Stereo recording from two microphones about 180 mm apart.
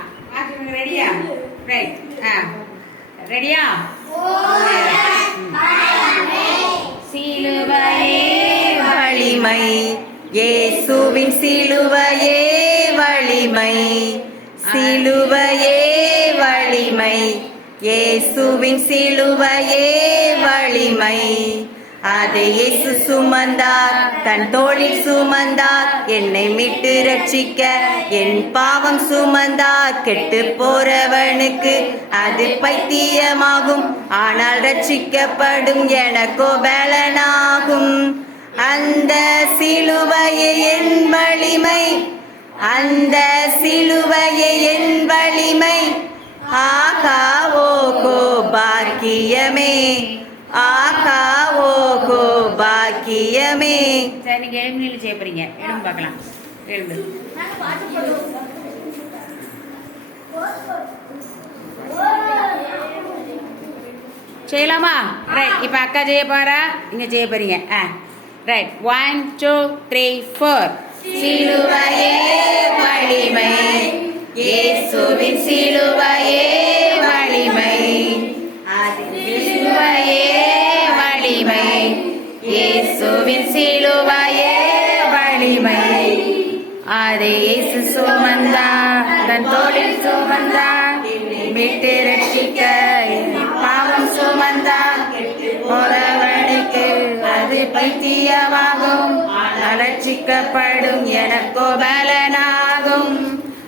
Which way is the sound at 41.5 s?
Centre (ahead or behind).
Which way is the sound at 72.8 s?
50° right (ahead or behind).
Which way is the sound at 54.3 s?
45° left (ahead or behind).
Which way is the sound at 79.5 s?
5° right (ahead or behind).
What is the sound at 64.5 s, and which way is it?
A woman's voice, 10° right (ahead or behind).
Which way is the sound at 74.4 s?
Centre (ahead or behind).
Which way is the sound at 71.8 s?
Centre (ahead or behind).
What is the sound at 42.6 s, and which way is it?
Music, centre (ahead or behind).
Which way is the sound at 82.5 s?
Centre (ahead or behind).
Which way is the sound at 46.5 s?
Centre (ahead or behind).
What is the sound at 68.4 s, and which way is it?
Child singing, centre (ahead or behind).